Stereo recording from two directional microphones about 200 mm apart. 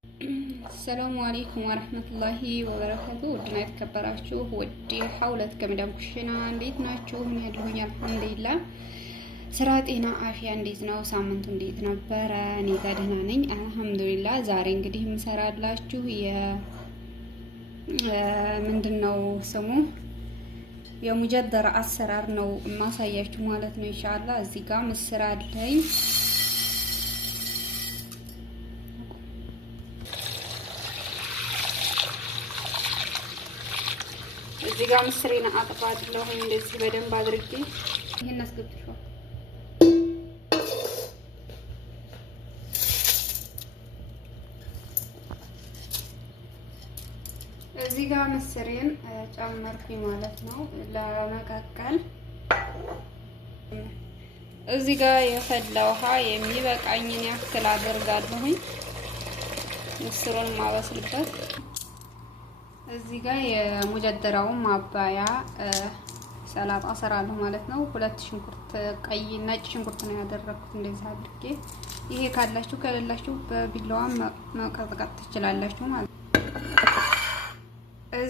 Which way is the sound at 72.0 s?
30° left (ahead or behind).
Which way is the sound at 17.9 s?
45° right (ahead or behind).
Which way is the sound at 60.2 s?
30° right (ahead or behind).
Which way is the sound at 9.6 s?
45° right (ahead or behind).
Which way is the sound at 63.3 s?
30° left (ahead or behind).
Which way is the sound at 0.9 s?
45° right (ahead or behind).